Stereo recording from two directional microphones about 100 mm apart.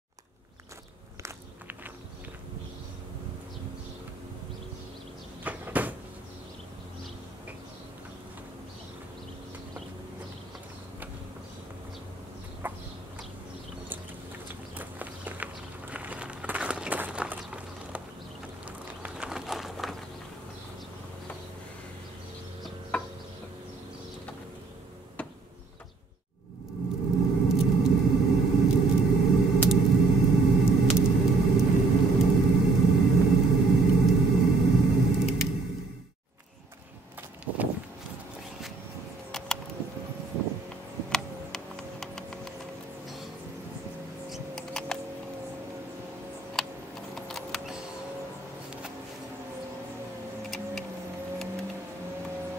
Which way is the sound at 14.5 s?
20° right (ahead or behind).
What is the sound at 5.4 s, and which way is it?
Cupboard open or close, 15° right (ahead or behind).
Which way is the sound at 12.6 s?
20° right (ahead or behind).